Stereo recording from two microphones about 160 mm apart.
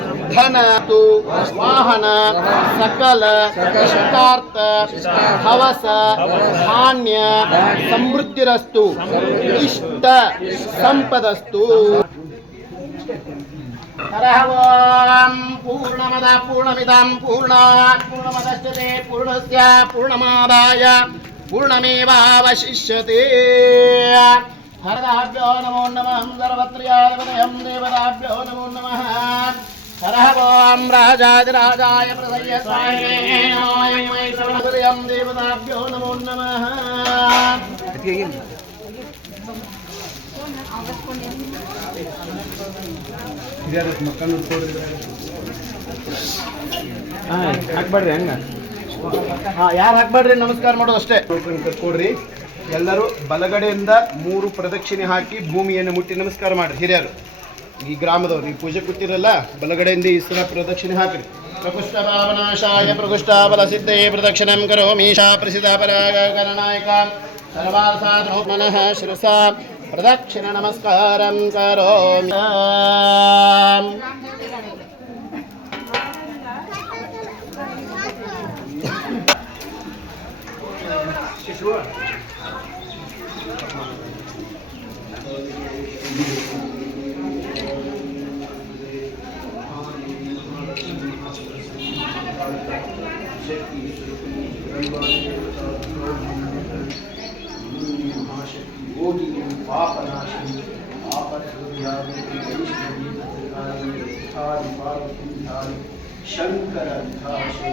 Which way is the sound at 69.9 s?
65° right (ahead or behind).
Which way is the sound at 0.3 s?
75° right (ahead or behind).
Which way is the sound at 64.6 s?
55° right (ahead or behind).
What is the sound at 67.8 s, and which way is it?
Speech, 75° right (ahead or behind).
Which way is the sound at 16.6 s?
90° right.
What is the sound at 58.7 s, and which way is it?
Speech, 60° right (ahead or behind).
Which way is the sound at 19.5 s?
75° right (ahead or behind).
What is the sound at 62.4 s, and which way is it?
A man's voice, 50° right (ahead or behind).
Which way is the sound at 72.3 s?
40° right (ahead or behind).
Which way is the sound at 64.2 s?
40° right (ahead or behind).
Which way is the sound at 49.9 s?
65° right (ahead or behind).